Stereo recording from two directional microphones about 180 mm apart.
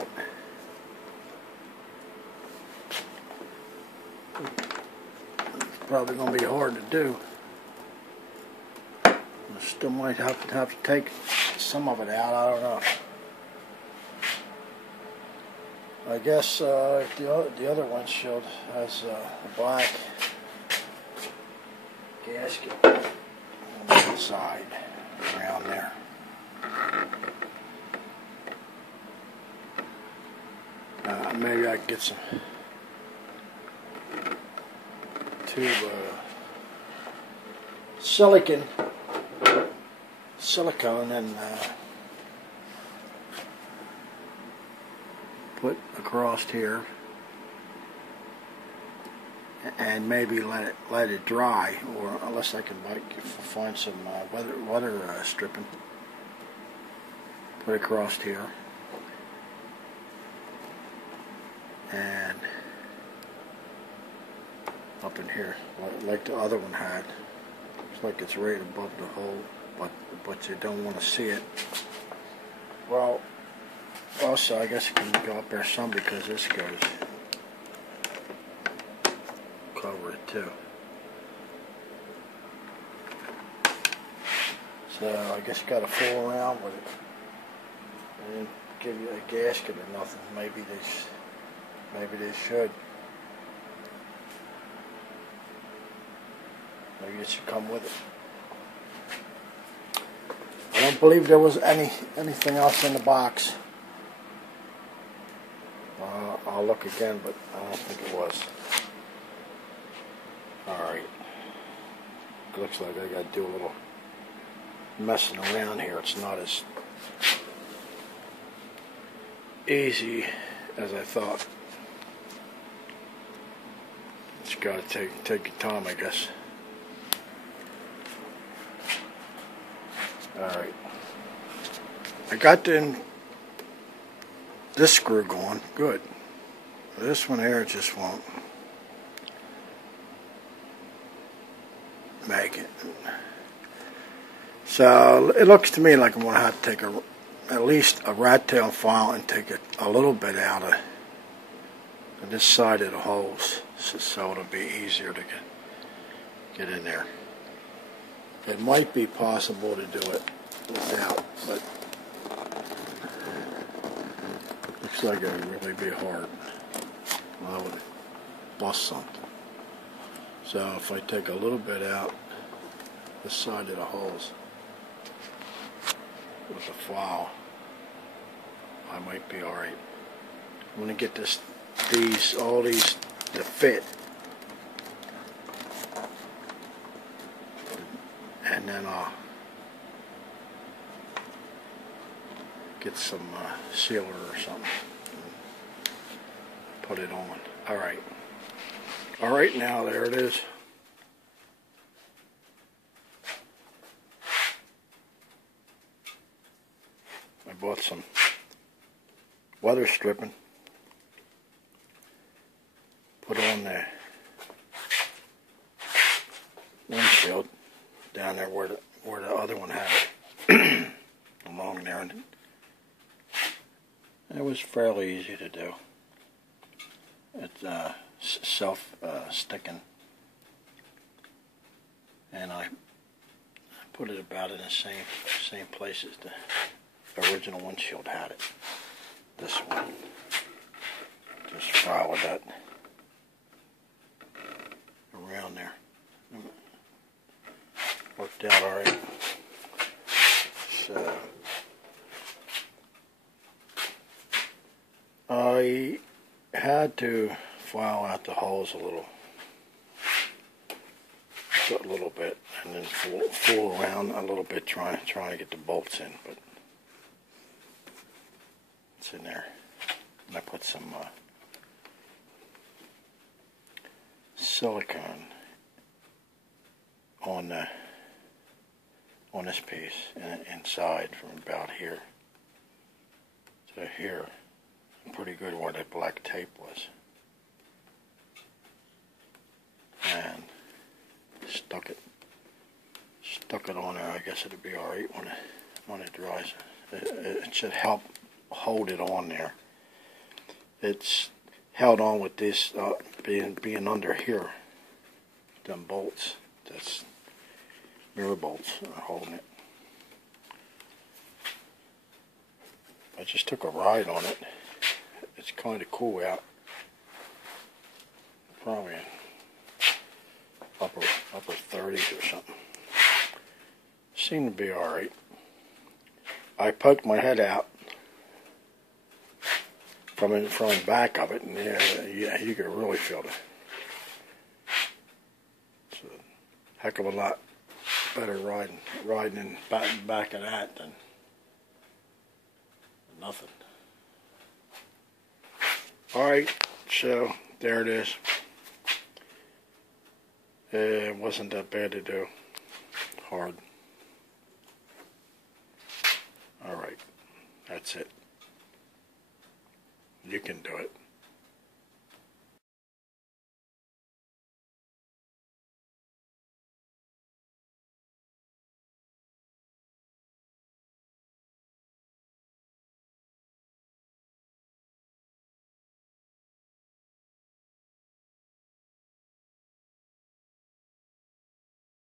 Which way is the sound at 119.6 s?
Centre (ahead or behind).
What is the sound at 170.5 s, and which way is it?
Speech, 30° right (ahead or behind).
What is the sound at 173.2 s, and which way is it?
Speech, 30° right (ahead or behind).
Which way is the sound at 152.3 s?
10° right (ahead or behind).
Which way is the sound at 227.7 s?
25° left (ahead or behind).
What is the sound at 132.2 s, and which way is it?
Speech, centre (ahead or behind).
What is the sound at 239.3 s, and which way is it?
Dishes, 5° right (ahead or behind).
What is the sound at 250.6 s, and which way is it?
Wood, 20° right (ahead or behind).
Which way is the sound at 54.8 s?
15° right (ahead or behind).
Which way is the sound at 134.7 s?
15° right (ahead or behind).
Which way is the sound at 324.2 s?
5° right (ahead or behind).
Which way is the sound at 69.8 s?
15° right (ahead or behind).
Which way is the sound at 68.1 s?
15° right (ahead or behind).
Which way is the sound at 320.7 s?
15° right (ahead or behind).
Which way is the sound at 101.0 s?
20° right (ahead or behind).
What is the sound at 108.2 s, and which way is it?
Speech, 15° right (ahead or behind).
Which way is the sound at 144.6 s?
15° right (ahead or behind).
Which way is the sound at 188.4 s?
10° right (ahead or behind).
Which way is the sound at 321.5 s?
15° right (ahead or behind).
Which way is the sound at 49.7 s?
15° right (ahead or behind).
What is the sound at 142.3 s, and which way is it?
Speech, 15° right (ahead or behind).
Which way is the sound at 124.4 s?
Centre (ahead or behind).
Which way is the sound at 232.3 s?
5° left (ahead or behind).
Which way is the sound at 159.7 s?
20° right (ahead or behind).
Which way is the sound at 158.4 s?
25° right (ahead or behind).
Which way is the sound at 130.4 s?
Centre (ahead or behind).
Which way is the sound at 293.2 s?
5° right (ahead or behind).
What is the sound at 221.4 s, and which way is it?
Speech, 10° right (ahead or behind).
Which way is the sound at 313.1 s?
5° right (ahead or behind).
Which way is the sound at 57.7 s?
15° right (ahead or behind).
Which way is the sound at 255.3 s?
5° right (ahead or behind).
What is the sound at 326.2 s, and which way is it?
Speech, 5° right (ahead or behind).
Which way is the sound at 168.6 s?
30° right (ahead or behind).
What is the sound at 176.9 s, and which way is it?
Speech, 5° right (ahead or behind).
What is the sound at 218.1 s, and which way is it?
Speech, 15° right (ahead or behind).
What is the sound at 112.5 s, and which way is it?
Speech, 10° left (ahead or behind).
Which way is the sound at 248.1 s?
Centre (ahead or behind).